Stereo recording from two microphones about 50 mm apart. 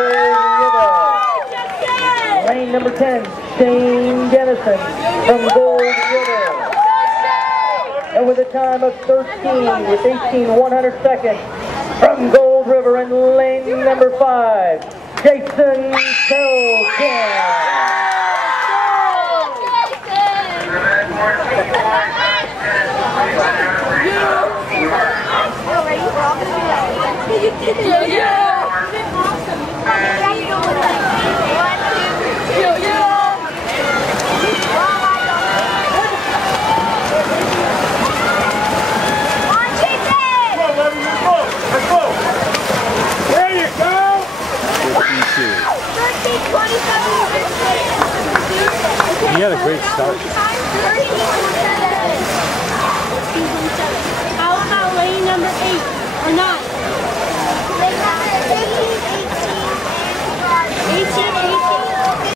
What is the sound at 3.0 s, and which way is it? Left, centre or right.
Speech, centre.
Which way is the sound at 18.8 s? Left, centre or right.
Centre.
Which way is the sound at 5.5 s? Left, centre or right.
Centre.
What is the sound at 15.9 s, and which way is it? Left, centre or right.
Screaming, centre.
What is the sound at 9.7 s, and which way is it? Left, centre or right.
Speech, centre.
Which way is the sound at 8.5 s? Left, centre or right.
Centre.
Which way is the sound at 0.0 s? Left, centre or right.
Left.